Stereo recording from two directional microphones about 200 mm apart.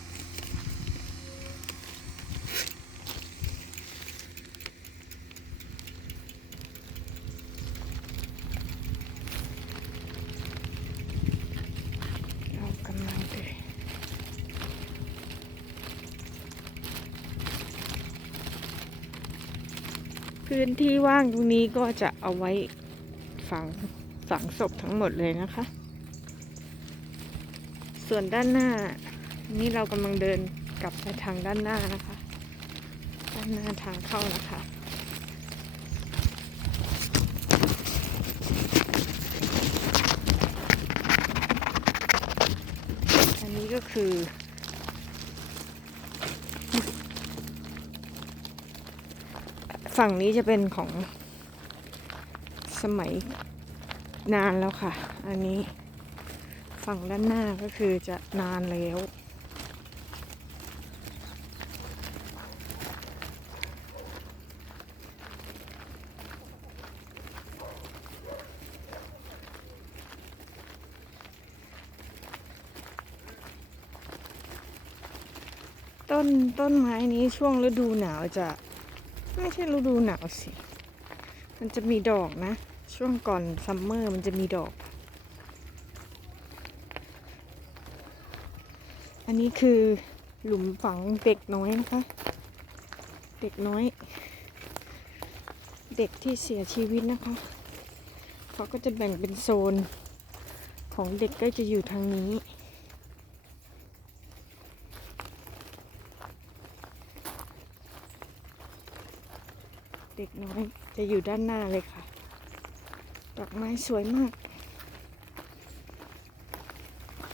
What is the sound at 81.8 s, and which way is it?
Speech, 5° left (ahead or behind).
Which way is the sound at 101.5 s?
10° left (ahead or behind).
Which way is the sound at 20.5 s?
5° left (ahead or behind).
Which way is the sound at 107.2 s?
5° left (ahead or behind).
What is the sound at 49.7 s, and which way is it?
Speech, centre (ahead or behind).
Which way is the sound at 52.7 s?
Centre (ahead or behind).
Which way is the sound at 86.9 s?
10° right (ahead or behind).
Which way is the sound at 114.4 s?
15° right (ahead or behind).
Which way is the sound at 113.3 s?
15° left (ahead or behind).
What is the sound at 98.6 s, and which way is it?
Speech, 30° left (ahead or behind).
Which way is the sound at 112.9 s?
Centre (ahead or behind).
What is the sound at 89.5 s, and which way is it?
Speech, 25° left (ahead or behind).